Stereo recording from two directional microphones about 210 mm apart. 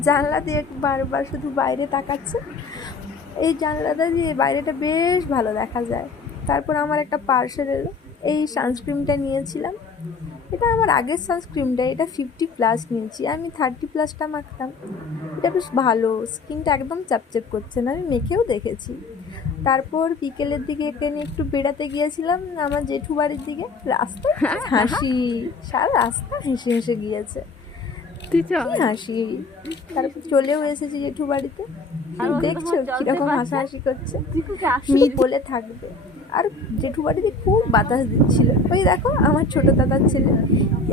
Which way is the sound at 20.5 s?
20° left (ahead or behind).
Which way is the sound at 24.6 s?
20° left (ahead or behind).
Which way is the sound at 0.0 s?
15° left (ahead or behind).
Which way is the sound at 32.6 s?
20° left (ahead or behind).